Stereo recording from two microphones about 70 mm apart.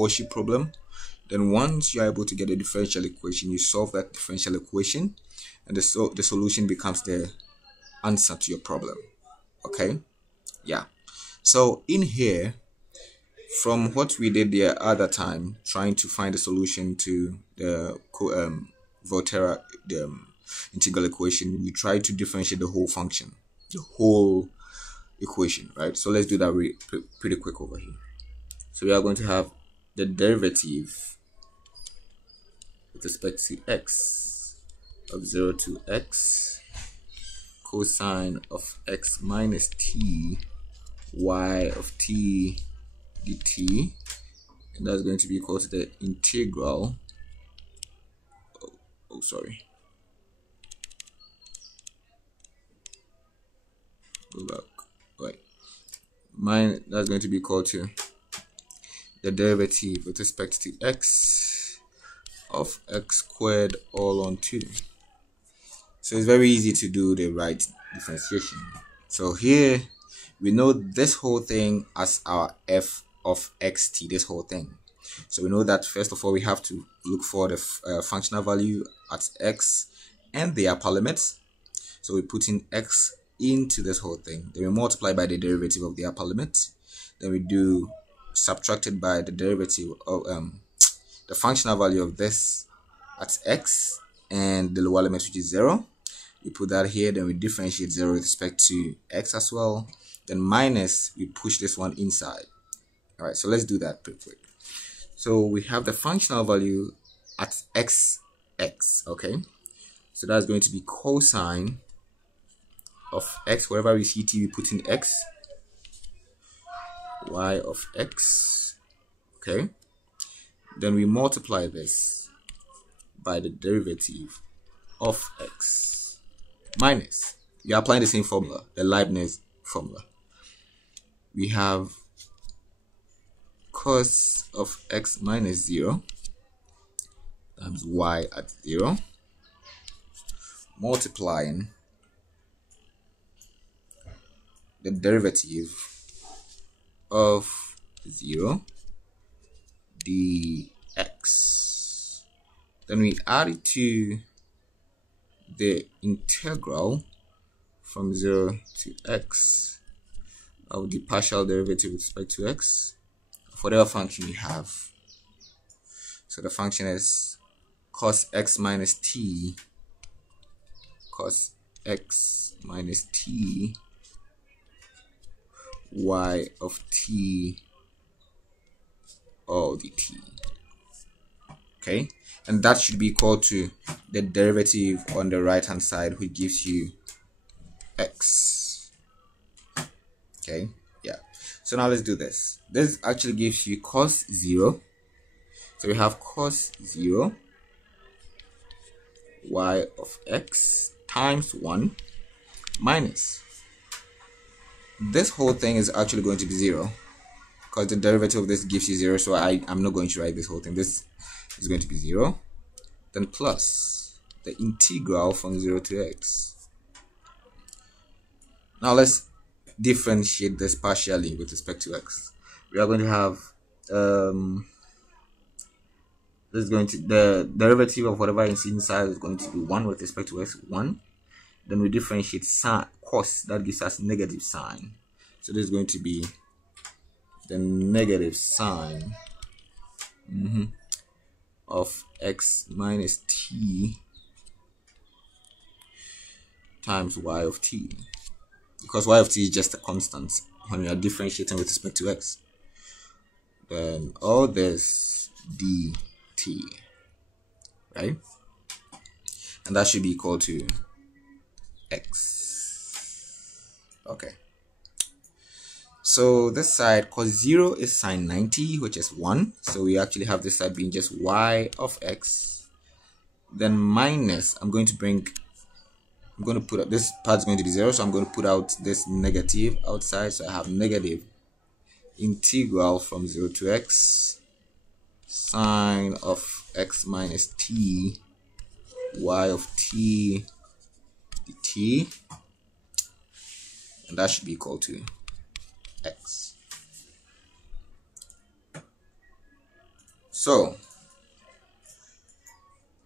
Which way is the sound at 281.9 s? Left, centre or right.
Centre.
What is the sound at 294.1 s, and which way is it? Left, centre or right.
Speech, centre.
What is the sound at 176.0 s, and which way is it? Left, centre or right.
Speech, centre.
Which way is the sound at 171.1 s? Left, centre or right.
Centre.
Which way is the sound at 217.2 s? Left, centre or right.
Centre.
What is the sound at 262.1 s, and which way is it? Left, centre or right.
Music, centre.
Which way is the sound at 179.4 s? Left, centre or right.
Centre.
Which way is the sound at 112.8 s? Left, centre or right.
Right.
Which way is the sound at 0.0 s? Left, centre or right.
Centre.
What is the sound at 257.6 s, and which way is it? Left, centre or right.
Clicking, centre.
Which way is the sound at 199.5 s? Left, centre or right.
Right.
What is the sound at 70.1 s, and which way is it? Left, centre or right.
Speech, centre.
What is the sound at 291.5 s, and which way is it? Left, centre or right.
Tick-tock, centre.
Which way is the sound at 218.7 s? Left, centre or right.
Centre.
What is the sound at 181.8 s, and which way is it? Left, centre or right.
Speech, centre.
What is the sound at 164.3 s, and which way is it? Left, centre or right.
Speech, centre.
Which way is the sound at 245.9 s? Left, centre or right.
Centre.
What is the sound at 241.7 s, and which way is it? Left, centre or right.
Speech, right.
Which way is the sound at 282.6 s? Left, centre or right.
Centre.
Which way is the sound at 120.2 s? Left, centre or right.
Right.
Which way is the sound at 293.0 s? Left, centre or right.
Centre.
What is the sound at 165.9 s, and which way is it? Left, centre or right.
Speech, centre.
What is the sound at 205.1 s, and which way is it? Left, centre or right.
Speech, centre.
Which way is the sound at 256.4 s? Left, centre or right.
Centre.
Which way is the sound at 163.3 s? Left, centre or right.
Centre.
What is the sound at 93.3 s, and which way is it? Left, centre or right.
Speech, centre.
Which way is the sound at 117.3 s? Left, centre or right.
Right.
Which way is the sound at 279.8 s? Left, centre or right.
Centre.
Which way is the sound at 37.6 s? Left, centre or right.
Right.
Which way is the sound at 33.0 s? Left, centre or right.
Right.